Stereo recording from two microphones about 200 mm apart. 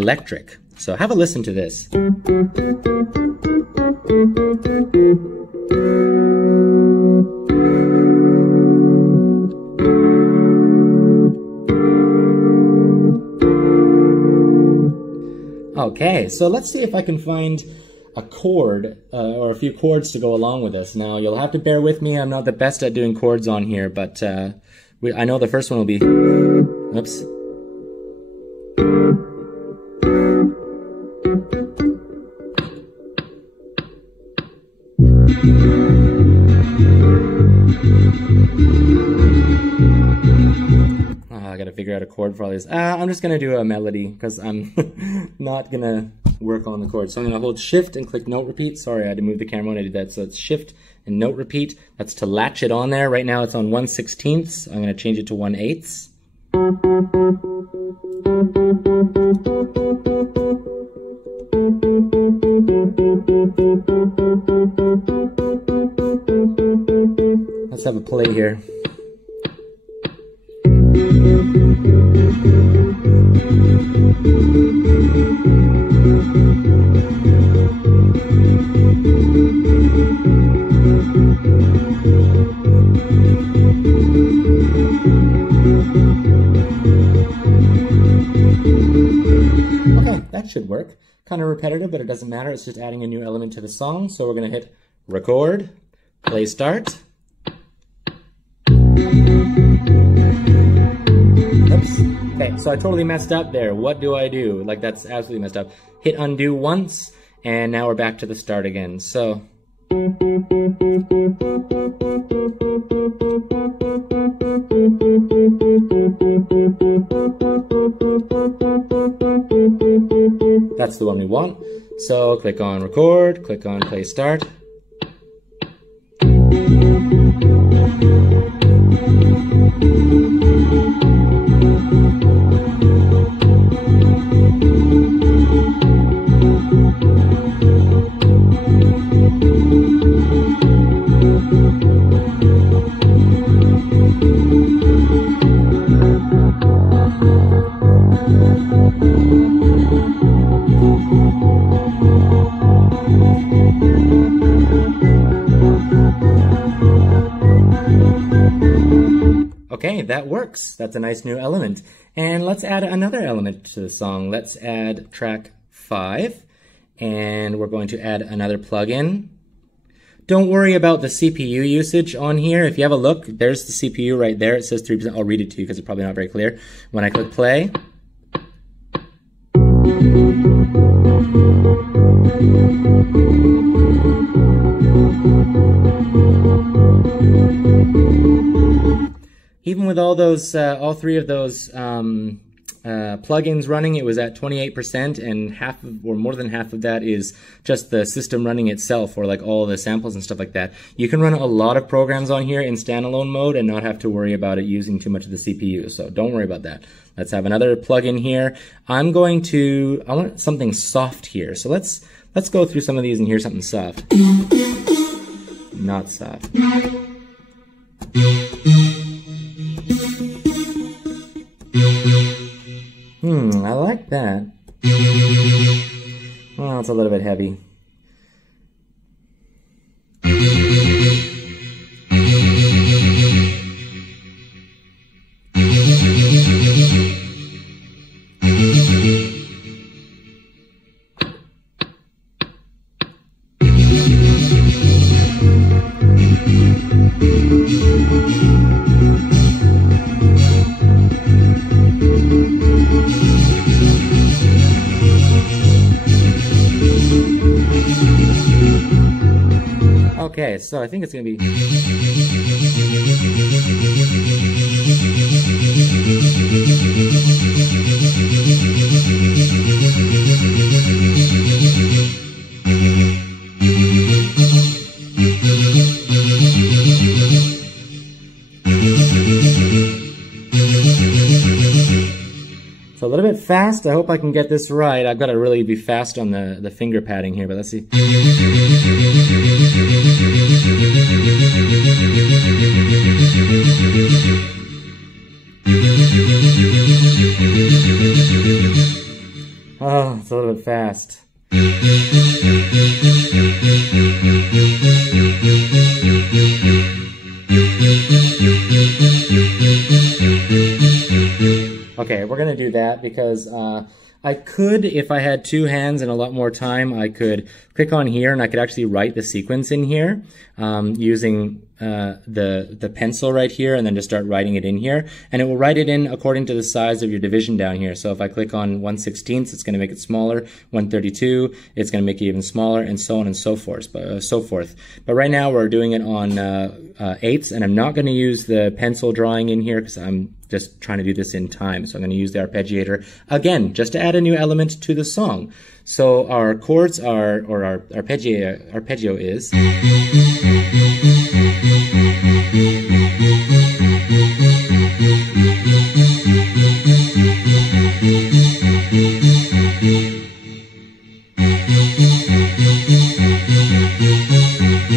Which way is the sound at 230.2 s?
50° left (ahead or behind).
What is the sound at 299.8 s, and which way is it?
Speech, 10° right (ahead or behind).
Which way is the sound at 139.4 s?
30° left (ahead or behind).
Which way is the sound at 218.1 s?
60° left (ahead or behind).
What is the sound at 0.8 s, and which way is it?
Speech, centre (ahead or behind).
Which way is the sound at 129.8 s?
60° left (ahead or behind).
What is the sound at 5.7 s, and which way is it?
Music, 60° left (ahead or behind).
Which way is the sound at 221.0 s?
60° left (ahead or behind).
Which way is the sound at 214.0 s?
25° left (ahead or behind).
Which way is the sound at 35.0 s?
55° left (ahead or behind).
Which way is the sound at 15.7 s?
10° right (ahead or behind).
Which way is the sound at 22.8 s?
Centre (ahead or behind).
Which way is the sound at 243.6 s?
45° left (ahead or behind).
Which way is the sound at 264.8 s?
45° left (ahead or behind).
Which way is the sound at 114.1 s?
35° left (ahead or behind).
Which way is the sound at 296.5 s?
55° left (ahead or behind).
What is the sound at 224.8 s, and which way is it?
Music, 55° left (ahead or behind).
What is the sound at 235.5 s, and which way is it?
Music, 45° left (ahead or behind).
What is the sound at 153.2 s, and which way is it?
Music, 35° right (ahead or behind).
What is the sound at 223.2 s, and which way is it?
Music, 15° right (ahead or behind).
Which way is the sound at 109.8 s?
30° left (ahead or behind).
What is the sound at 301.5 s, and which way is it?
Music, 55° left (ahead or behind).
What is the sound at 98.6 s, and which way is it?
Music, 55° left (ahead or behind).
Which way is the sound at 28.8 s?
60° left (ahead or behind).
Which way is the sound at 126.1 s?
30° left (ahead or behind).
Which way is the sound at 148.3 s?
25° right (ahead or behind).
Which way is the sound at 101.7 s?
20° right (ahead or behind).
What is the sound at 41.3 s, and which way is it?
Speech, centre (ahead or behind).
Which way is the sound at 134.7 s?
55° left (ahead or behind).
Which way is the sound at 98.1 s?
55° left (ahead or behind).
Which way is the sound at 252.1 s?
45° left (ahead or behind).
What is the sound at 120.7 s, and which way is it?
Music, 15° right (ahead or behind).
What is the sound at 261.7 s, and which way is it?
Music, 45° left (ahead or behind).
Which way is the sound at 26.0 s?
55° left (ahead or behind).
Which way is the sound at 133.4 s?
30° left (ahead or behind).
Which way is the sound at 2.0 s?
60° left (ahead or behind).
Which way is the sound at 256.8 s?
45° left (ahead or behind).